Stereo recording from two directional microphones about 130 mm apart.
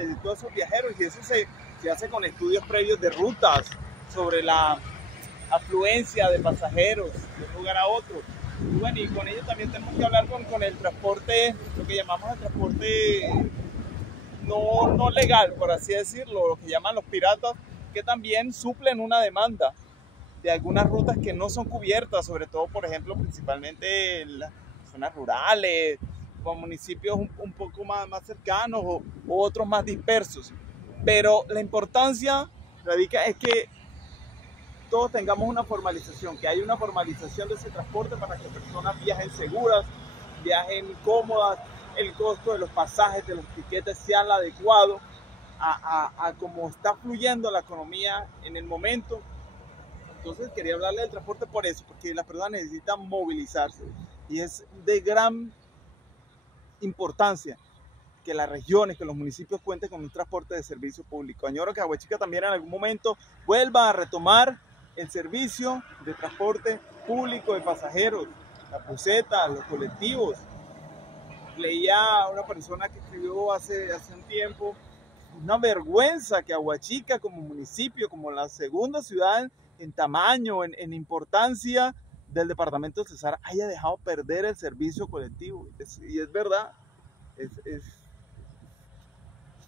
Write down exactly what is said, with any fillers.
de todos esos viajeros, y eso se, se hace con estudios previos de rutas sobre la afluencia de pasajeros de un lugar a otro. Y bueno, y con ello también tenemos que hablar con, con el transporte, lo que llamamos el transporte no, no legal, por así decirlo, lo que llaman los piratas, que también suplen una demanda de algunas rutas que no son cubiertas, sobre todo, por ejemplo, principalmente en las zonas rurales, con municipios un, un poco más, más cercanos o, o otros más dispersos. Pero la importancia radica es que todos tengamos una formalización, que haya una formalización de ese transporte para que personas viajen seguras, viajen cómodas, el costo de los pasajes, de los tiquetes sea el adecuado a, a, a cómo está fluyendo la economía en el momento. Entonces quería hablarle del transporte por eso, porque las personas necesitan movilizarse y es de gran importancia que las regiones, que los municipios cuenten con un transporte de servicio público. Añoro que Aguachica también en algún momento vuelva a retomar el servicio de transporte público de pasajeros, las busetas, los colectivos. Leía a una persona que escribió hace, hace un tiempo, una vergüenza que Aguachica como municipio, como la segunda ciudad en tamaño, en, en importancia del departamento de Cesar, haya dejado perder el servicio colectivo. Es, y es verdad, es, es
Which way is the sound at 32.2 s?
25° right (ahead or behind).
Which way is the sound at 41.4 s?
25° right (ahead or behind).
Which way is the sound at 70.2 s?
55° left (ahead or behind).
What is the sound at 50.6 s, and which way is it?
Speech, 25° right (ahead or behind).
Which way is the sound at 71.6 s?
30° right (ahead or behind).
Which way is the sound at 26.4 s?
30° right (ahead or behind).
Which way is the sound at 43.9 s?
30° right (ahead or behind).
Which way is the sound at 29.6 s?
20° right (ahead or behind).